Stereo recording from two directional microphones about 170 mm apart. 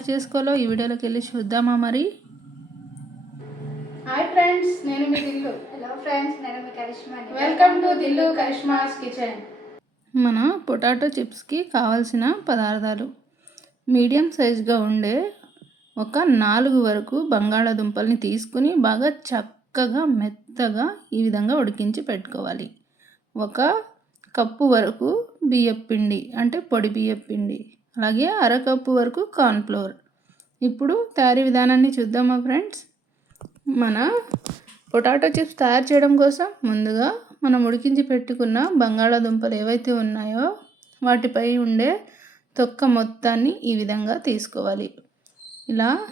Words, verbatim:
చేసుకోలో ఈ వీడియోలోకి వెళ్ళి చూద్దామా మరి. హాయ్ ఫ్రెండ్స్, నేను మీ దిల్లు. హలో ఫ్రెండ్స్, నేను మీ Karishma. Welcome to దిల్లు Karishma's kitchen. మన పొటాటో చిప్స్కి కావాల్సిన పదార్థాలు: మీడియం సైజుగా ఉండే ఒక నాలుగు వరకు బంగాళాదుంపల్ని తీసుకుని బాగా చక్కగా మెత్తగా ఈ విధంగా ఉడికించి పెట్టుకోవాలి. ఒక కప్పు వరకు బియ్యపు పిండి అంటే పొడి బియ్యపు పిండి, అలాగే అరకప్పు వరకు కార్న్ఫ్లోర్. ఇప్పుడు తయారీ విధానాన్ని చూద్దామా ఫ్రెండ్స్. మన పొటాటో చిప్స్ తయారు చేయడం కోసం ముందుగా మనం ఉడికించి పెట్టుకున్న బంగాళాదుంపలు ఏవైతే ఉన్నాయో వాటిపై ఉండే తొక్క మొత్తాన్ని ఈ విధంగా తీసుకోవాలి. ఇలా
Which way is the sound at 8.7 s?
10° right (ahead or behind).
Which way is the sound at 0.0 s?
20° right (ahead or behind).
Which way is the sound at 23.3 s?
15° right (ahead or behind).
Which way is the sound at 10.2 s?
15° right (ahead or behind).